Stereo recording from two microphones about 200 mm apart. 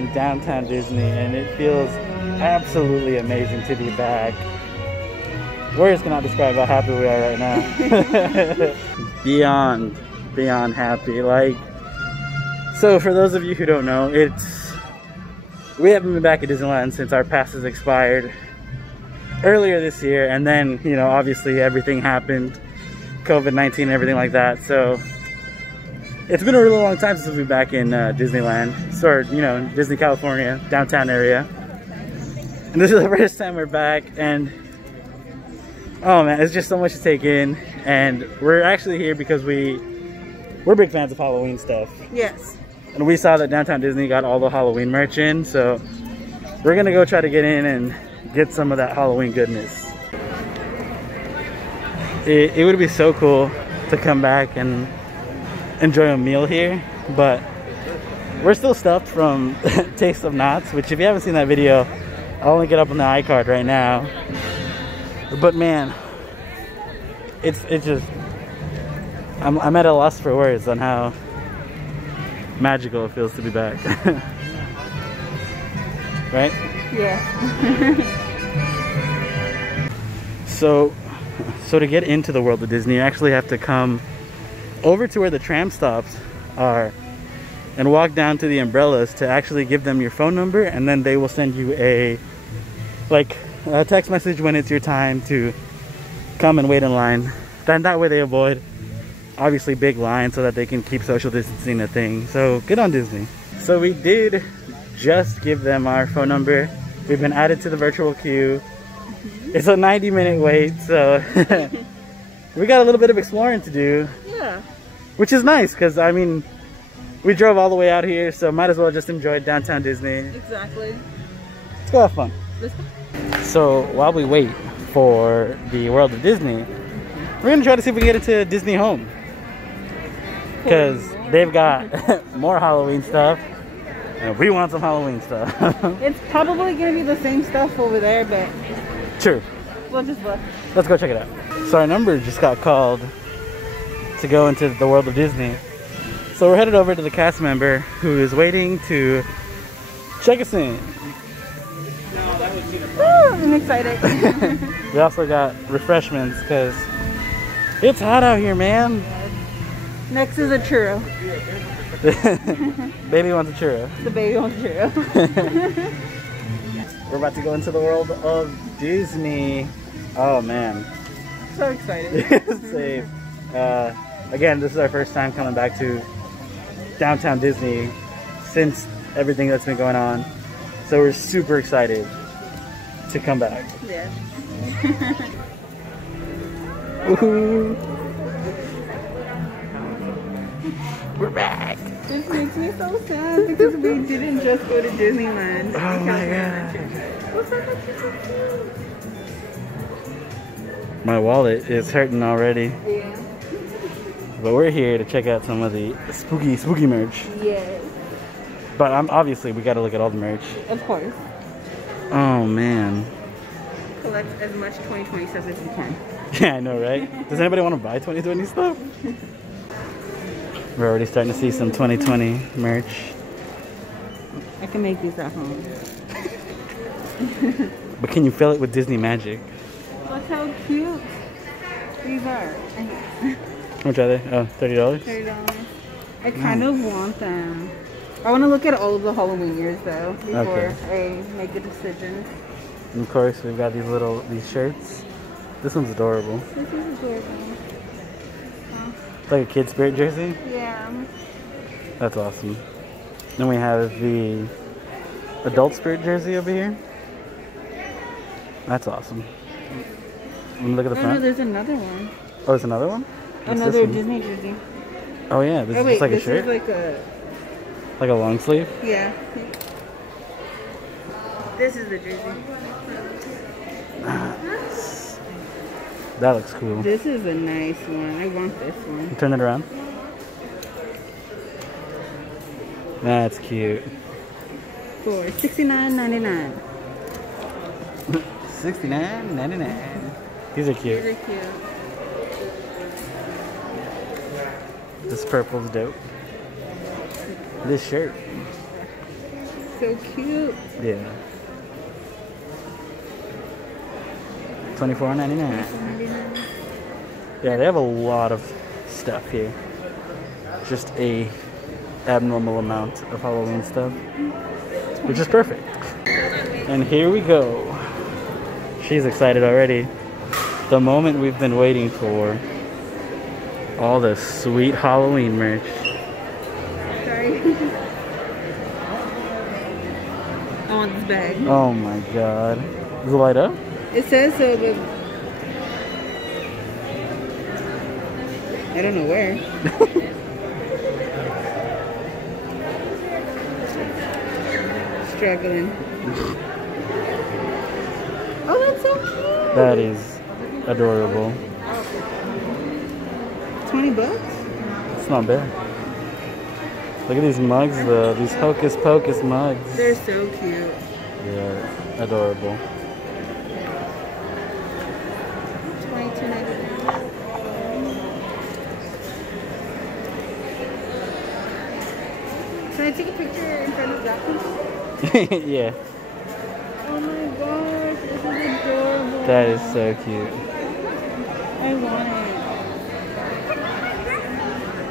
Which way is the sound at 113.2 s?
10° left (ahead or behind).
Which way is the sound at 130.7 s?
10° right (ahead or behind).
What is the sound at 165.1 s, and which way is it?
Speech, 15° left (ahead or behind).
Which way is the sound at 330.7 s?
55° left (ahead or behind).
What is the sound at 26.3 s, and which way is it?
Speech, 10° right (ahead or behind).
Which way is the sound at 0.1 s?
Centre (ahead or behind).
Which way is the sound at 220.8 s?
Centre (ahead or behind).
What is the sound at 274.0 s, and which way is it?
Dog, 5° left (ahead or behind).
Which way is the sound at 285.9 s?
15° left (ahead or behind).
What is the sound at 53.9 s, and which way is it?
A man's voice, 15° right (ahead or behind).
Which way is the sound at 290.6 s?
5° right (ahead or behind).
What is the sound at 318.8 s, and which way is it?
Speech, 5° right (ahead or behind).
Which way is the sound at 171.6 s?
15° right (ahead or behind).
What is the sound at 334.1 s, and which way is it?
Speech, 45° left (ahead or behind).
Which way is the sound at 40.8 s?
30° right (ahead or behind).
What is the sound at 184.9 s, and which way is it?
Speech, 20° right (ahead or behind).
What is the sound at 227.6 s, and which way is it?
Speech, 10° left (ahead or behind).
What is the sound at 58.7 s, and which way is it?
Speech, 5° left (ahead or behind).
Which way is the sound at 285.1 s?
40° left (ahead or behind).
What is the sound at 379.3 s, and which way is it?
Speech, centre (ahead or behind).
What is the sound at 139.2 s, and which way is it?
Speech, 15° left (ahead or behind).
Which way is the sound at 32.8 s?
5° right (ahead or behind).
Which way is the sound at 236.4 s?
40° left (ahead or behind).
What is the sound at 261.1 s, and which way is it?
Speech, 55° left (ahead or behind).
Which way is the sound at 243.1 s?
Centre (ahead or behind).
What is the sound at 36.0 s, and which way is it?
A man's voice, 5° right (ahead or behind).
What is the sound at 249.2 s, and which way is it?
Speech, 10° right (ahead or behind).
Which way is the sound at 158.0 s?
Centre (ahead or behind).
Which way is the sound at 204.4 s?
Centre (ahead or behind).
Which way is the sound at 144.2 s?
5° left (ahead or behind).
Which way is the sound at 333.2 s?
Centre (ahead or behind).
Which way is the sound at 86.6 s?
15° right (ahead or behind).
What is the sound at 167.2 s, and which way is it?
Speech, 5° left (ahead or behind).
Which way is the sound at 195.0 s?
50° left (ahead or behind).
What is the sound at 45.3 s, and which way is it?
A man's voice, 5° right (ahead or behind).